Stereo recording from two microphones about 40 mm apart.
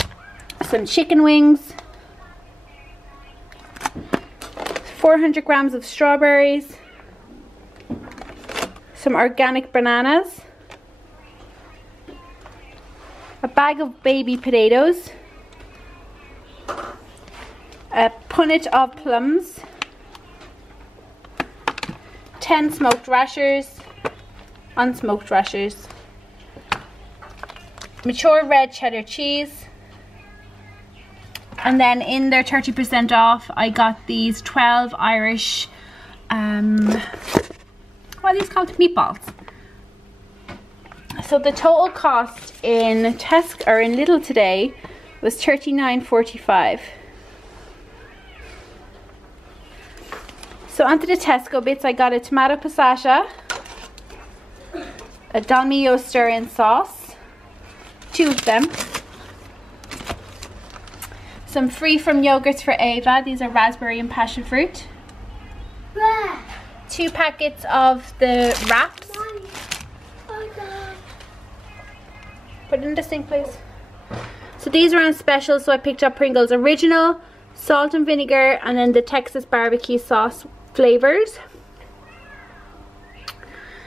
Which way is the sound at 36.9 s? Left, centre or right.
Centre.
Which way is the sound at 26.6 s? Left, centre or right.
Centre.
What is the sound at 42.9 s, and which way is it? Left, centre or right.
Speech, centre.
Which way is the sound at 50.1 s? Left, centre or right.
Centre.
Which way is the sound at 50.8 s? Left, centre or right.
Centre.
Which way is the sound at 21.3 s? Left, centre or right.
Centre.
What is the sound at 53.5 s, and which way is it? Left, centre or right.
Cash register, right.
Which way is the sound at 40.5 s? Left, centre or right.
Centre.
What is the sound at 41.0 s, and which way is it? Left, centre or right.
Speech, centre.